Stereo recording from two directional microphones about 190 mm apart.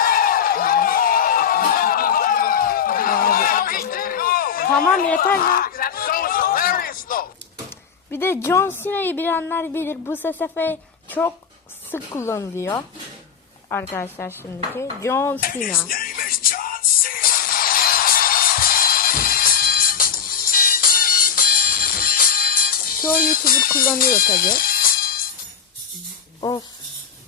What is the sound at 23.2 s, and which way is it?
Speech, 50° left (ahead or behind).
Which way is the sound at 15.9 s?
50° left (ahead or behind).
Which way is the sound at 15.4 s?
50° left (ahead or behind).